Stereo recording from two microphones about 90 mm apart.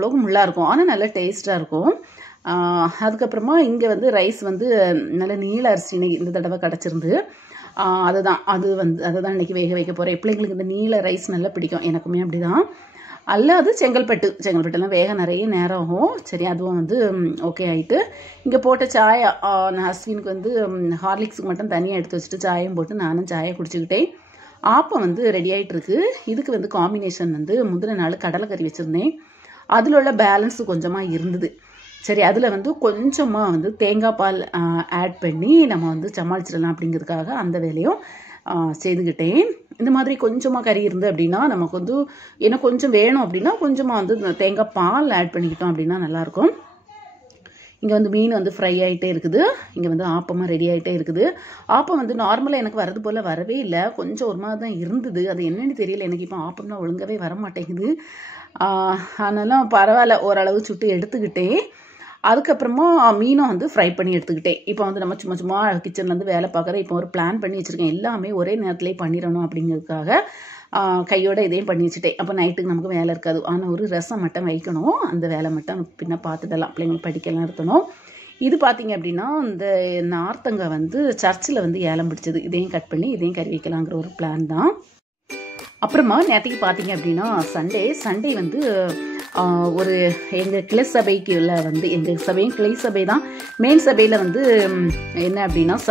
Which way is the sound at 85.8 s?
30° right (ahead or behind).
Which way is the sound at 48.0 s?
35° right (ahead or behind).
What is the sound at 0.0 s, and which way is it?
Speech, 35° right (ahead or behind).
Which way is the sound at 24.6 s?
35° right (ahead or behind).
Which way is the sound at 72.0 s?
40° right (ahead or behind).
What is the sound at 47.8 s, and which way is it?
Speech, 30° right (ahead or behind).